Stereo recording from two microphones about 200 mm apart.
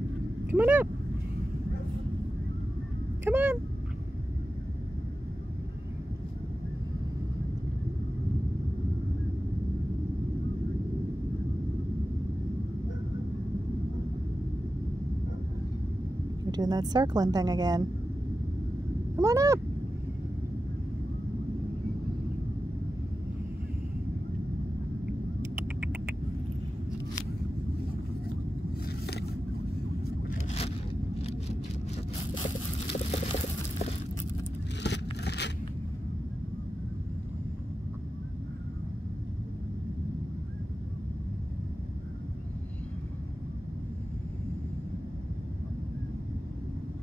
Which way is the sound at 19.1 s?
15° right (ahead or behind).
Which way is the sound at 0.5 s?
10° right (ahead or behind).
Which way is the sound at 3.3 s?
10° right (ahead or behind).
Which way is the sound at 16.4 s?
20° right (ahead or behind).